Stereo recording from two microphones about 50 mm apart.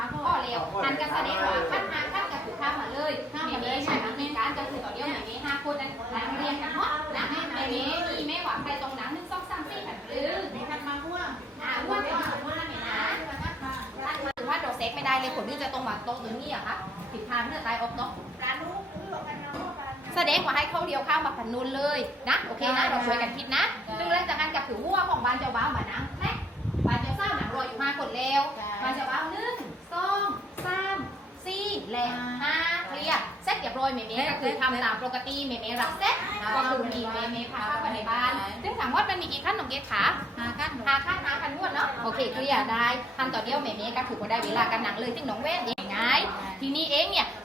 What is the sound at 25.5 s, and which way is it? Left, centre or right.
Speech, centre.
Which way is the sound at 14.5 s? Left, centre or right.
Centre.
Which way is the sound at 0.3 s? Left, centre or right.
Centre.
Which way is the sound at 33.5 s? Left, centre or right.
Centre.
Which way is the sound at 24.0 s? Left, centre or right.
Centre.